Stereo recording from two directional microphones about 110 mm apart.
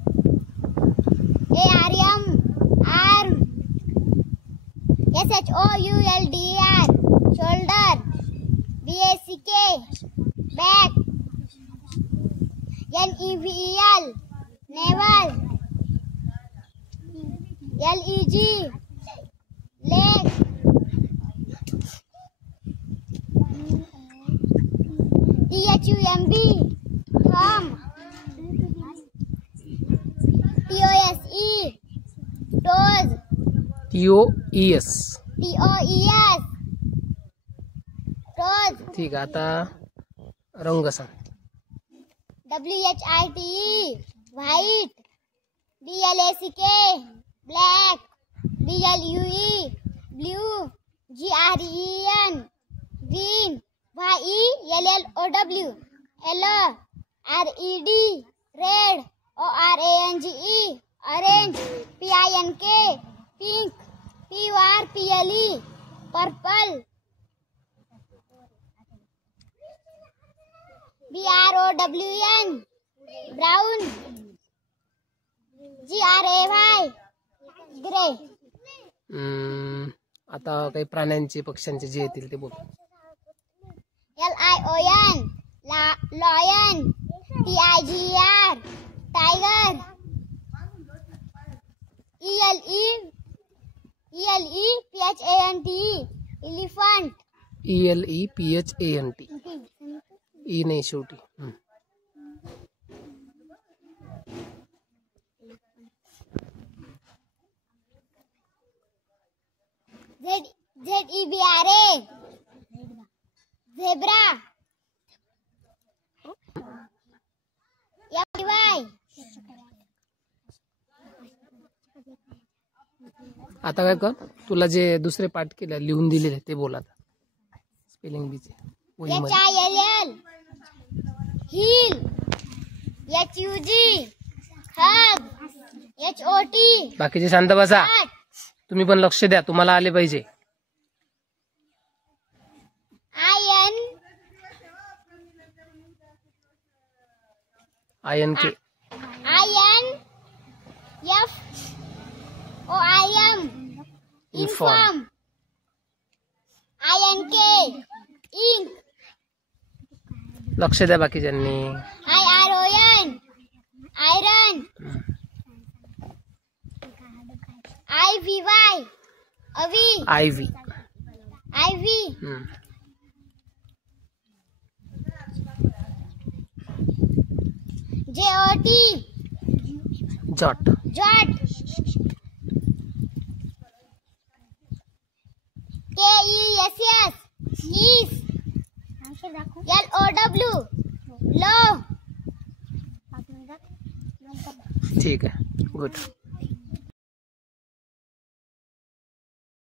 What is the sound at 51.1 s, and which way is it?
A child's voice, 40° left (ahead or behind).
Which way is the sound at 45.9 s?
40° left (ahead or behind).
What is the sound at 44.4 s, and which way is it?
Babbling, 40° left (ahead or behind).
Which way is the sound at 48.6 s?
45° left (ahead or behind).